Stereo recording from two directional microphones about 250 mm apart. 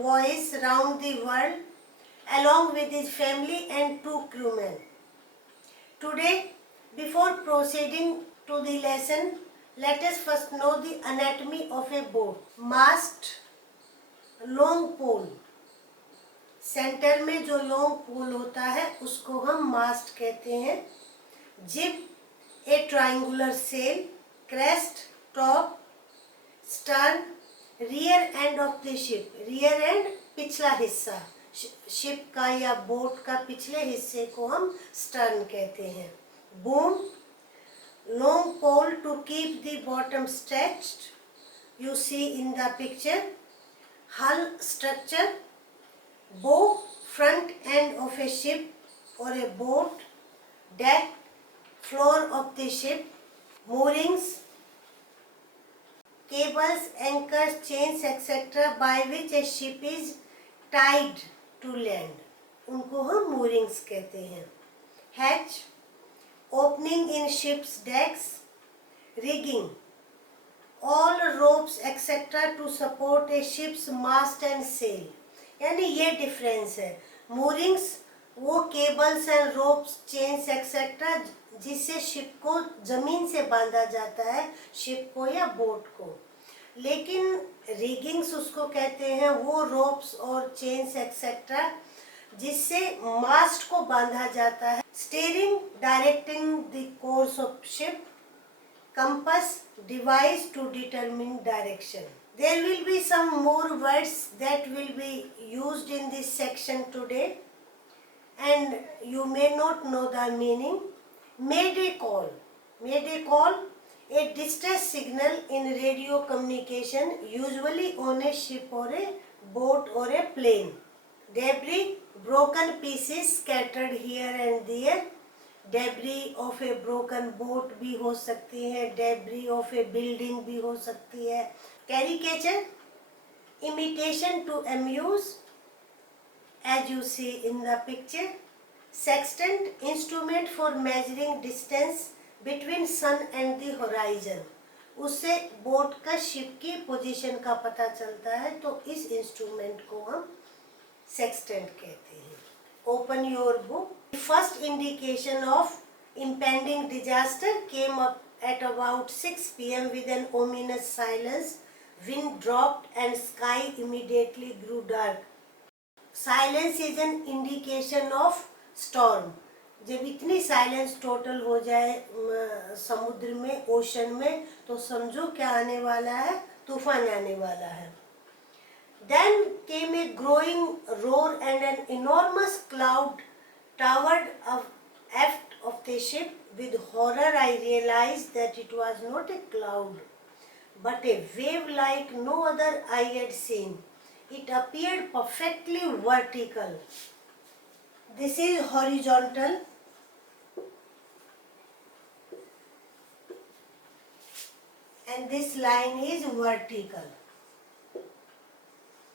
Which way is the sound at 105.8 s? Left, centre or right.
Centre.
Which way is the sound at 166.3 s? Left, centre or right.
Centre.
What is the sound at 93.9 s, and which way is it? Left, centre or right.
Speech, centre.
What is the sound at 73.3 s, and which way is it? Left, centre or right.
A woman's voice, centre.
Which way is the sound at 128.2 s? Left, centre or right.
Centre.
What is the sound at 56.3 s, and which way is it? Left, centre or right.
A woman's voice, centre.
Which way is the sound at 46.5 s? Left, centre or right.
Left.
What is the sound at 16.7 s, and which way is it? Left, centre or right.
A woman's voice, centre.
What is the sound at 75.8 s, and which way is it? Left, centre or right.
A woman's voice, centre.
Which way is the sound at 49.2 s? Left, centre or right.
Centre.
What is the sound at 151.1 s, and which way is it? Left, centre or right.
A woman's voice, centre.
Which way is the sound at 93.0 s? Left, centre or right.
Centre.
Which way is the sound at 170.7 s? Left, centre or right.
Centre.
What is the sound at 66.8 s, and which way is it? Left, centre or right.
A woman's voice, centre.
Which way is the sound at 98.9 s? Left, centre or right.
Centre.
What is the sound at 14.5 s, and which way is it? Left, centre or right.
A woman's voice, centre.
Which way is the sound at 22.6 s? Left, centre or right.
Centre.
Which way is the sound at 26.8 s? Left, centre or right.
Centre.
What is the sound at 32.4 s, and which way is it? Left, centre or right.
A woman's voice, centre.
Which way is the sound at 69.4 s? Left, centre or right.
Left.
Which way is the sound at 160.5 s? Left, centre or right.
Centre.